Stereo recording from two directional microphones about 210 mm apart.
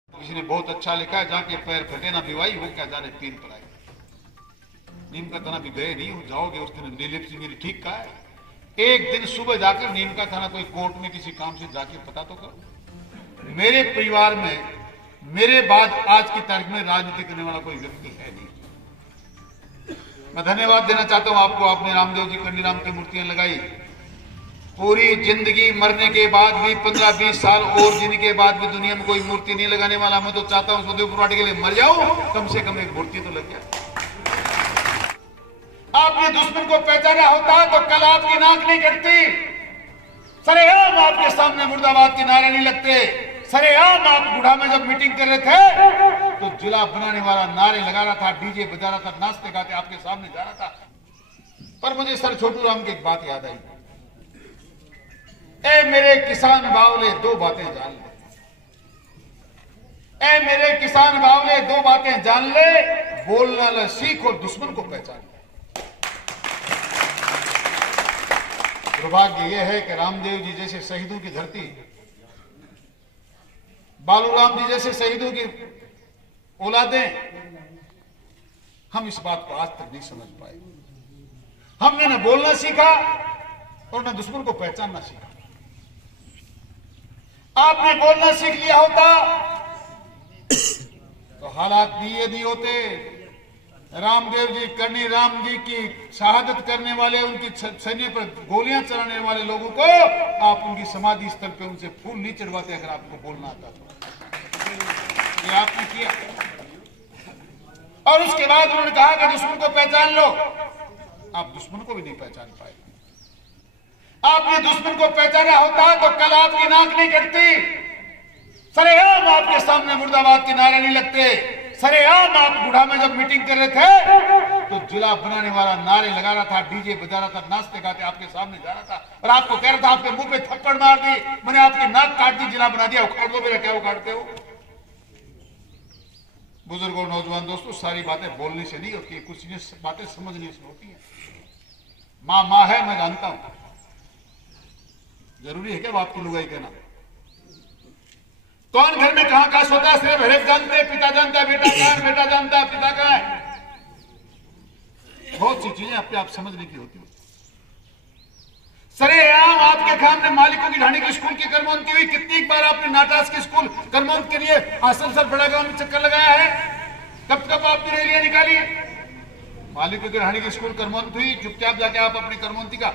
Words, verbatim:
किसी ने बहुत अच्छा लिखा है, जाके पैर फटे ना बिवाई हो क्या जाने तीन पराई। नीम का तना भी गए नहीं हो, जाओगे उस दिन नीलिप सिंह मेरी ठीक कहा है। एक दिन सुबह जाकर नीम का थाना कोई कोर्ट में किसी काम से जाके पता तो करो। मेरे परिवार में मेरे बाद आज की तारीख में राजनीति करने वाला कोई व्यक्ति है नहीं। मैं धन्यवाद देना चाहता हूं आपको, आपने रामदेव जी कंडीराम की मूर्तियां लगाई। पूरी जिंदगी मरने के बाद भी पंद्रह बीस साल और जीने के बाद भी दुनिया में कोई मूर्ति नहीं लगाने वाला। मैं तो चाहता हूं सुदेव पुराटे के लिए मर जाऊं, कम से कम एक मूर्ति तो लग जाए। आपने दुश्मन को पहचाना होता तो कल आपकी नाक नहीं कटती। सरेआम आपके सामने मुर्दाबाद के नारे नहीं लगते। सरेआम आप बुढ़ा में जब मीटिंग कर रहे थे तो जिला बनाने वाला नारे लगा रहा था, डीजे बजा रहा था, नाचते गाते आपके सामने जा रहा था। पर मुझे सर छोटू राम की एक बात याद आई। ए मेरे किसान बावले दो बातें जान ले, ए मेरे किसान बावले दो बातें जान ले, बोलना ल सीख और दुश्मन को पहचान ले। दुर्भाग्य यह है कि रामदेव जी जैसे शहीदों की धरती, बालूराम जी जैसे शहीदों की औलादें, हम इस बात को आज तक नहीं समझ पाए। हमने न बोलना सीखा और न दुश्मन को पहचानना सीखा। आपने बोलना सीख लिया होता तो हालात भी ये नहीं होते। रामदेव जी करनी राम जी की शहादत करने वाले, उनकी सैन्य पर गोलियां चलाने वाले लोगों को आप उनकी समाधि स्थल पे उनसे फूल नहीं चढ़वाते अगर आपको बोलना आता तो। ये आपने किया। और उसके बाद उन्होंने कहा कि दुश्मन को पहचान लो। आप दुश्मन को भी नहीं पहचान पाए। आपने दुश्मन को पहचाना होता तो कल आपकी नाक नहीं कटती। सरेआम आपके सामने मुर्दाबाद के नारे नहीं लगते। सरेआम आप बुढ़ा में जब मीटिंग कर रहे थे तो जिला बनाने वाला नारे लगा रहा था, डीजे बजा रहा था, नाचते गाते आपके सामने जा रहा था और आपको कह रहा था आपके मुंह पे थप्पड़ मार दी, मैंने आपकी नाक काट दी, जिला बना दिया, उखाड़ दो। मेरा क्या उखाड़ते हो? बुजुर्गों, नौजवान दोस्तों, सारी बातें बोलने से नहीं होती है, कुछ बातें समझने से होती है। माँ माँ है, मैं जानता हूं। जरूरी है क्या बाप की लुगाई कहना? कौन घर में कहां का सोता है सिर्फ हरेक जानते हैं। पिता जानता है बेटा कहां है, बेटा जानता है पिता कहां है। बहुत सी चीजें अपने आप समझने की होती है। सरेआम आपके सामने मालिकों की ढाणी के स्कूल की करमौंदती हुई। कितनी बार आपने नाटास के स्कूल करमौंद के लिए आसल सर बड़ा गांव में चक्कर लगाया है? कब कब आपने रैलियां निकाली? मालिकों की ढाणी की स्कूल करमौंद हुई, चुपचाप जाके आप अपनी करमौंदती का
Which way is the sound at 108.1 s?
60° left (ahead or behind).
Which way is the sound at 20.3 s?
60° left (ahead or behind).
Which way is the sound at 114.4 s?
60° left (ahead or behind).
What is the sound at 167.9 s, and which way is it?
A man's voice, 60° left (ahead or behind).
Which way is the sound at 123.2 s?
55° left (ahead or behind).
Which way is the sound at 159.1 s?
55° left (ahead or behind).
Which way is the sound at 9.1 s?
65° left (ahead or behind).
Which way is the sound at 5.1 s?
65° left (ahead or behind).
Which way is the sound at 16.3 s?
55° left (ahead or behind).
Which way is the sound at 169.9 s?
55° left (ahead or behind).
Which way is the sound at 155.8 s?
55° left (ahead or behind).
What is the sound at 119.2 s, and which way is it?
A man's voice, 55° left (ahead or behind).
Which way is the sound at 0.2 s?
65° left (ahead or behind).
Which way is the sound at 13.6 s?
60° left (ahead or behind).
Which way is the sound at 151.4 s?
50° left (ahead or behind).